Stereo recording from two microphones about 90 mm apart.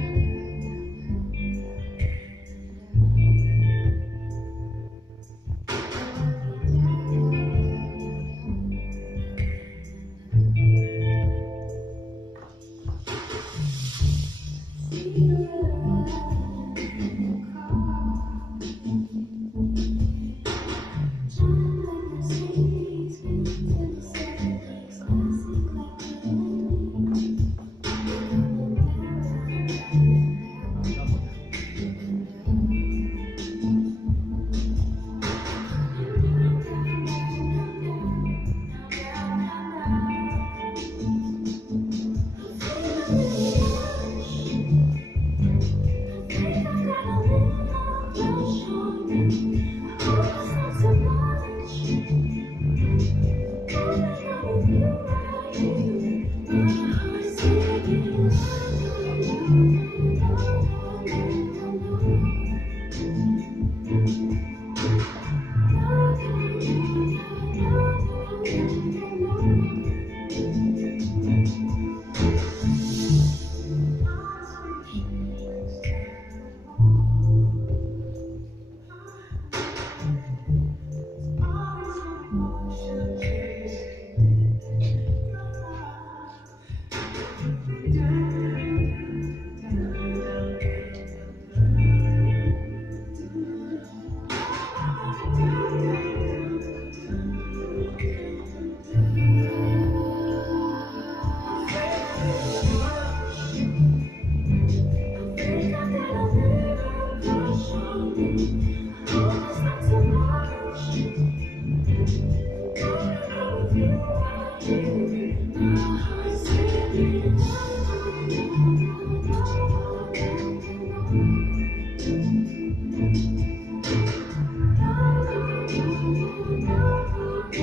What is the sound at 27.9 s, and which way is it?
Music, 45° right (ahead or behind).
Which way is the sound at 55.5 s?
30° right (ahead or behind).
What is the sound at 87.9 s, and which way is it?
Music, 40° right (ahead or behind).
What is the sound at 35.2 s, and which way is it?
Music, 40° right (ahead or behind).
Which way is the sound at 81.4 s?
35° right (ahead or behind).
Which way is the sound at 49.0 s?
40° right (ahead or behind).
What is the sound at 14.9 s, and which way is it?
Music, 60° right (ahead or behind).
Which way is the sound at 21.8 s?
50° right (ahead or behind).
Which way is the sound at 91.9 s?
35° right (ahead or behind).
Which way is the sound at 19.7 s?
50° right (ahead or behind).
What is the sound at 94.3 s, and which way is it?
Music, 40° right (ahead or behind).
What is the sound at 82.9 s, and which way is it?
Music, 35° right (ahead or behind).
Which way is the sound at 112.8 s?
45° right (ahead or behind).